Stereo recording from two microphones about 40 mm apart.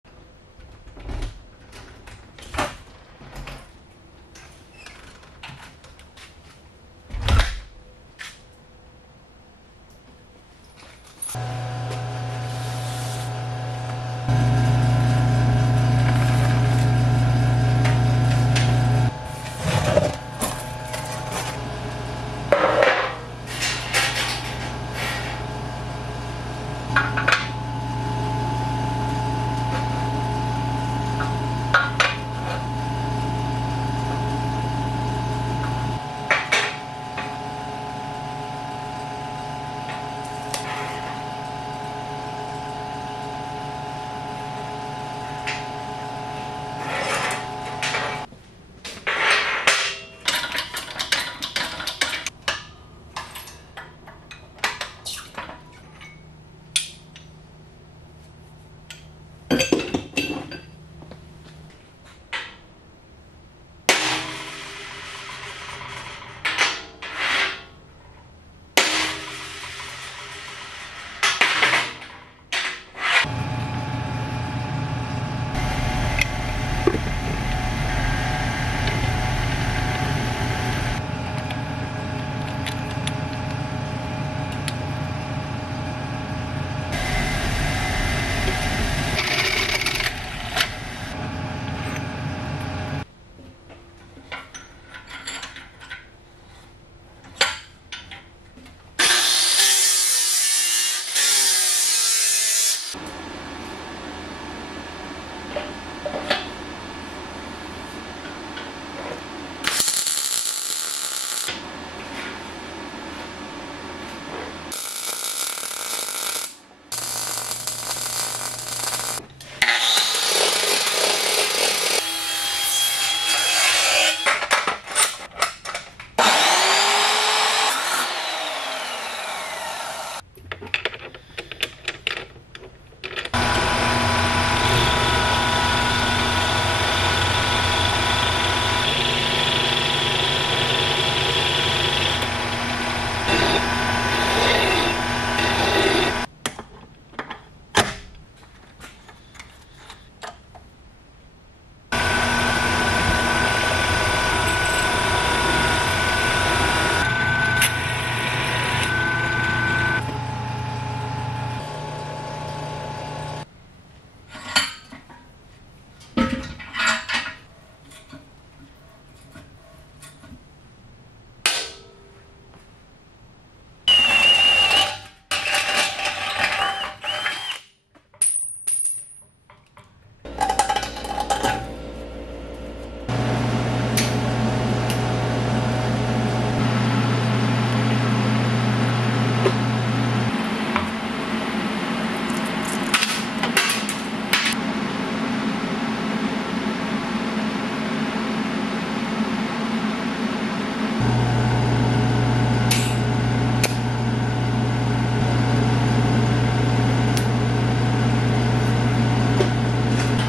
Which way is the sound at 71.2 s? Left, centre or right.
Centre.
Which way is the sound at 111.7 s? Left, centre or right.
Right.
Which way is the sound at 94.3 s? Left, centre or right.
Centre.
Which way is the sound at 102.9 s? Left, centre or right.
Right.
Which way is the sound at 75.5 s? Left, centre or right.
Centre.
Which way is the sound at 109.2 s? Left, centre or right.
Right.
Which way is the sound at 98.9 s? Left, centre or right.
Centre.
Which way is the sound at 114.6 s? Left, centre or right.
Centre.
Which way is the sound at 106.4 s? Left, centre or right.
Right.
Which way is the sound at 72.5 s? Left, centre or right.
Centre.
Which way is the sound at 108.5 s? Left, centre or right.
Right.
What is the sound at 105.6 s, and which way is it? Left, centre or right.
Music, right.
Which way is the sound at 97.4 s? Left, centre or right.
Centre.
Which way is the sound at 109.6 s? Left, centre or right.
Centre.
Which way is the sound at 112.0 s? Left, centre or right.
Centre.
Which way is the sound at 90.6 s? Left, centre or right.
Centre.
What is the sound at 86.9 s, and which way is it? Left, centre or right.
Vehicle, centre.